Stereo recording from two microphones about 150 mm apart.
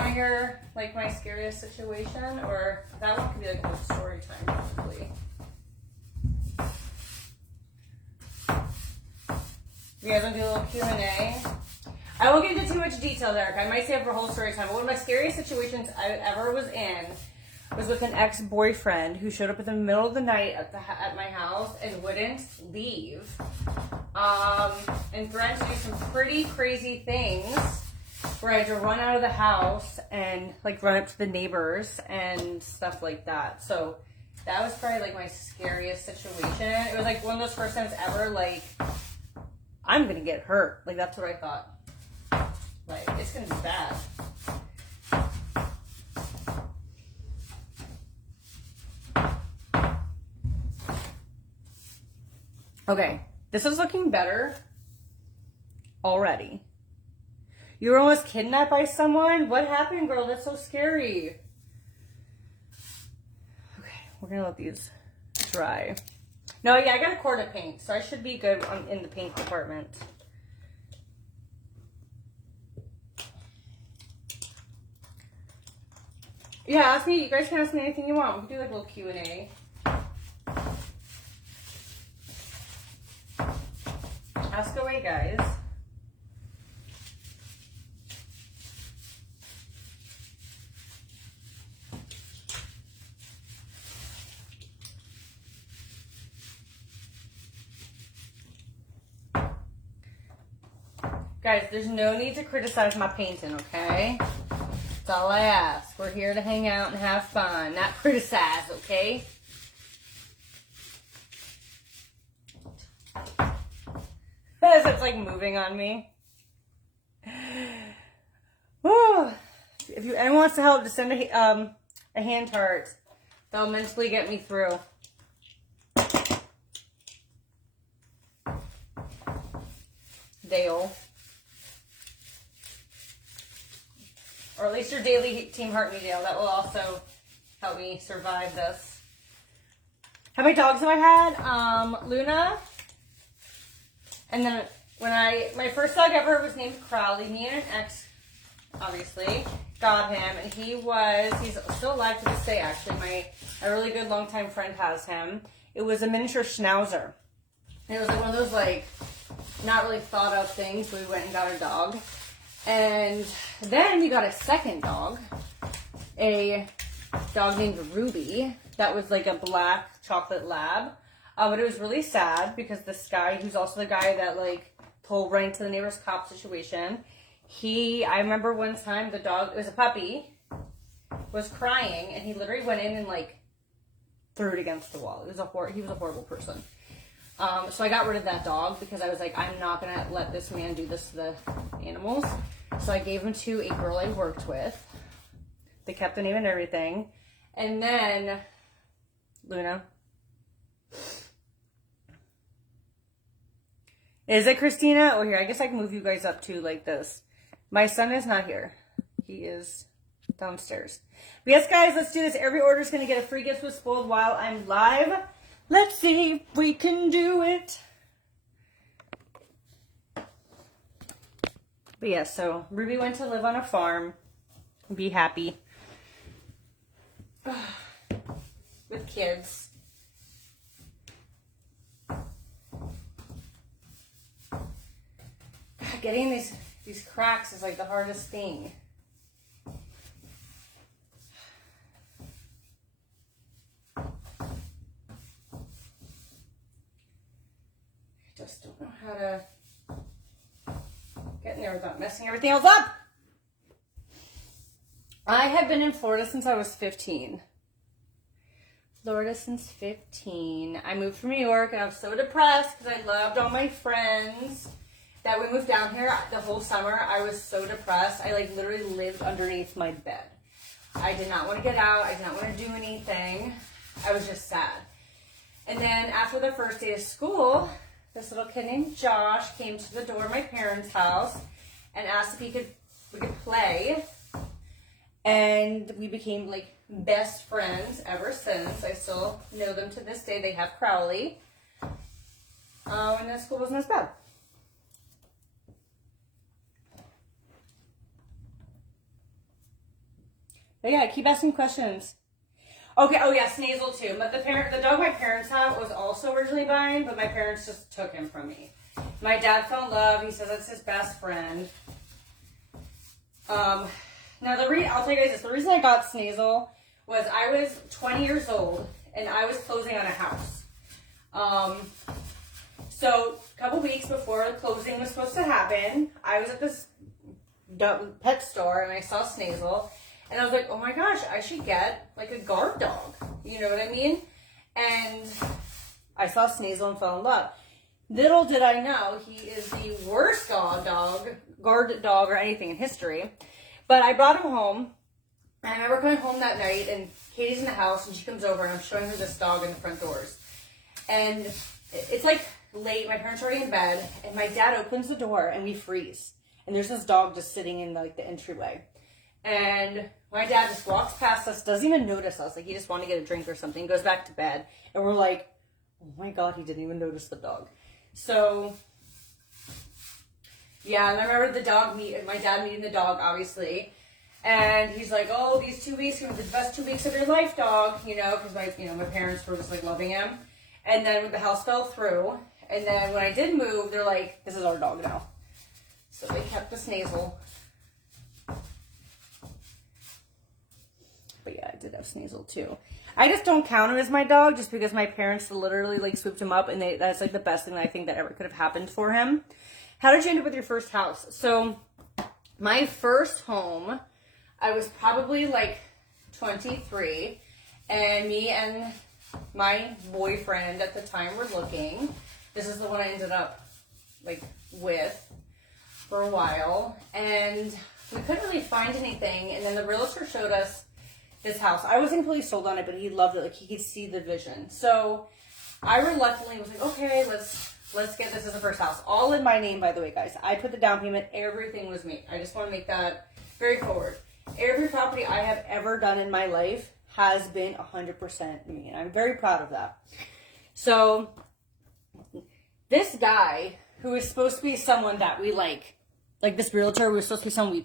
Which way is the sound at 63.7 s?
10° right (ahead or behind).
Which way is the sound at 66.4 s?
15° right (ahead or behind).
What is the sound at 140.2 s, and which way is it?
Speech, 15° right (ahead or behind).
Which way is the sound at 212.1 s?
15° right (ahead or behind).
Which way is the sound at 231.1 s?
45° left (ahead or behind).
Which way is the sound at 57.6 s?
15° right (ahead or behind).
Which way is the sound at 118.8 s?
20° right (ahead or behind).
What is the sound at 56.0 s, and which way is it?
A woman's voice, 10° right (ahead or behind).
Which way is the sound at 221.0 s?
10° right (ahead or behind).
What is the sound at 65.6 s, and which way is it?
A woman's voice, 10° right (ahead or behind).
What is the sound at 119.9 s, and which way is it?
A woman's voice, 20° right (ahead or behind).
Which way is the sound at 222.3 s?
Centre (ahead or behind).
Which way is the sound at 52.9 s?
20° right (ahead or behind).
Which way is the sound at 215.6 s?
25° right (ahead or behind).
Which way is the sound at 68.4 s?
15° right (ahead or behind).